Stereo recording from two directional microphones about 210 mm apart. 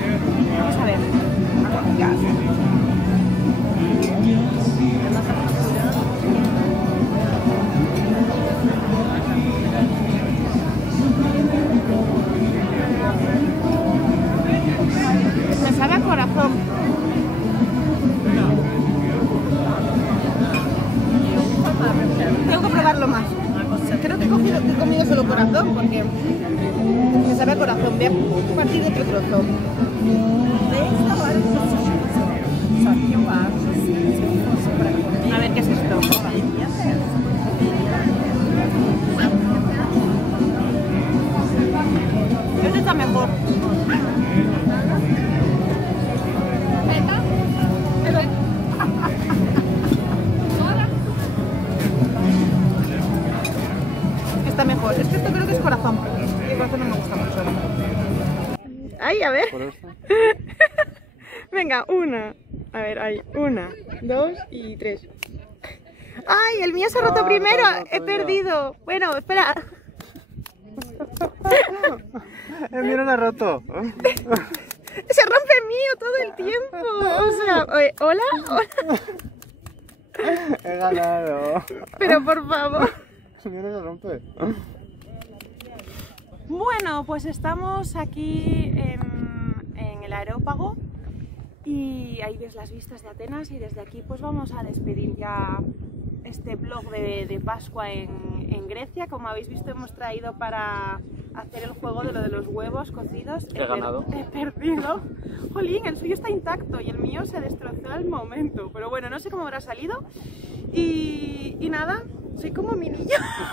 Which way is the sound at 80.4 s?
15° right (ahead or behind).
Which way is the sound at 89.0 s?
Centre (ahead or behind).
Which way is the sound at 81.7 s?
10° left (ahead or behind).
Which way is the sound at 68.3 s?
10° left (ahead or behind).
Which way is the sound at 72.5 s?
15° right (ahead or behind).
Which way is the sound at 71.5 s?
20° left (ahead or behind).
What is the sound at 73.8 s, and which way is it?
Speech, 10° left (ahead or behind).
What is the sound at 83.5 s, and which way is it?
Speech, 20° right (ahead or behind).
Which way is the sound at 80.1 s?
Centre (ahead or behind).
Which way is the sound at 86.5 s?
Centre (ahead or behind).